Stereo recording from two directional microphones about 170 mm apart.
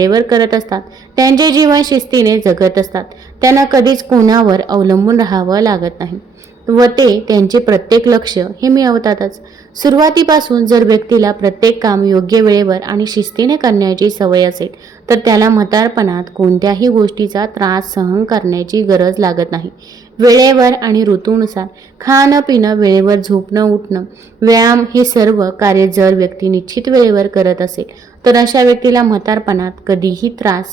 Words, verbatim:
वेळेवर करत असतात, त्यांचे जीवन शिस्तीने जगत असतात. त्यांना कधीच कोणावर अवलंबून राहावं लागत नाही व ते त्यांचे प्रत्येक लक्ष हे मिळवतातच. सुरुवातीपासून जर व्यक्तीला प्रत्येक काम योग्य वेळेवर आणि शिस्तीने करण्याची सवय असेल तर त्याला म्हातारपणात कोणत्याही गोष्टीचा त्रास सहन करण्याची गरज लागत नाही. वेळेवर आणि ऋतूनुसार खाणं पिणं, वेळेवर झोपणं उठणं, व्यायाम हे सर्व कार्य जर व्यक्ती निश्चित वेळेवर करत असेल तर अशा व्यक्तीला म्हातारपणात कधीही त्रास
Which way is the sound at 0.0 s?
20° right (ahead or behind).